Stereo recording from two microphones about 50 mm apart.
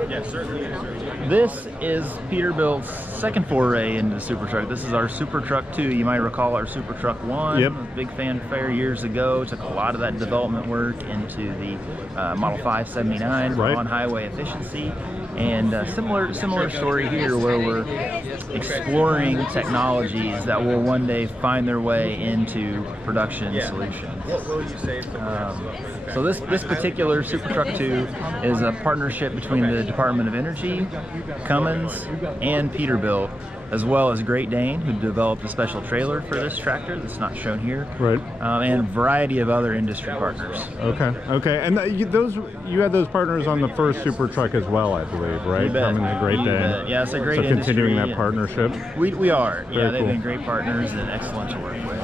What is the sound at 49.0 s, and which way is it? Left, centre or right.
Speech, right.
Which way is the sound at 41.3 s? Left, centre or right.
Right.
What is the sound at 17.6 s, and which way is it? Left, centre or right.
Speech, right.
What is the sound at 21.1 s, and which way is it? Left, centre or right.
Speech, right.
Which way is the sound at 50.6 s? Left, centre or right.
Right.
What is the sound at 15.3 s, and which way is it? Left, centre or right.
Speech, right.